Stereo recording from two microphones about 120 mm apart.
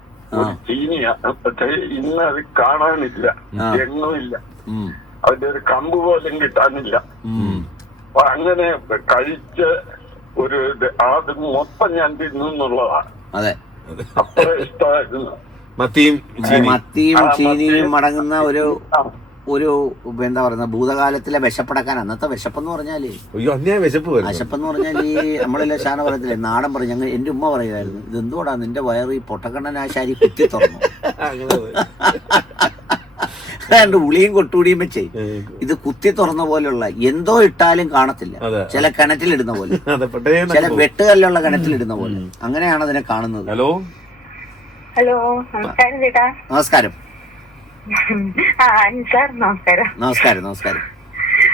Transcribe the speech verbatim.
ചീനിയാ, പക്ഷെ ഇന്ന് അത് കാണാനില്ല, എങ്ങുമില്ല, അതിന്റെ ഒരു കമ്പ് പോലും കിട്ടാനില്ല. അപ്പൊ അങ്ങനെ കഴിച്ച് ഒരു അത് മൊത്തം ഞാൻ തിന്നുന്നുള്ളതാ. അതെ, അത്ര ഇഷ്ടമായിരുന്നു മത്തിയും മത്തിയും ചീനിയും മടങ്ങുന്ന ഒരു ഒരു എന്താ പറയുക ഭൂതകാലത്തിലെ വിശപ്പടക്കാൻ. അന്നത്തെ വിശപ്പെന്ന് പറഞ്ഞാല് വിശപ്പെന്ന് പറഞ്ഞാൽ ഈ നമ്മളെല്ലാം ശാന പറയത്തില്ലേ, നാടൻ പറയും. ഞങ്ങൾ എന്റെ ഉമ്മ പറയുമായിരുന്നു, ഇതെന്തോടാ നിന്റെ വയറ് ഈ പൊട്ടക്കണ്ണനാശാരി കുത്തി തുറന്നു, രണ്ട് ഉളിയും കൊട്ടുകൂടിയും വെച്ചേ ഇത് കുത്തി തുറന്ന പോലെയുള്ള എന്തോ ഇട്ടാലും കാണത്തില്ല. ചില കിണറ്റിലിടുന്ന പോലെ, ചില വെട്ടുകല്ലുള്ള കിണറ്റിലിടുന്ന പോലെ, അങ്ങനെയാണ് അതിനെ കാണുന്നത്. ഹലോ ഹലോ നമസ്കാരം ചേട്ടാ. നമസ്കാരം. നമസ്കാരം നമസ്കാരം നമസ്കാരം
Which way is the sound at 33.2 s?
30° left (ahead or behind).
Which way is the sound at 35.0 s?
Centre (ahead or behind).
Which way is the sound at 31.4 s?
30° left (ahead or behind).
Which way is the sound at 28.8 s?
30° left (ahead or behind).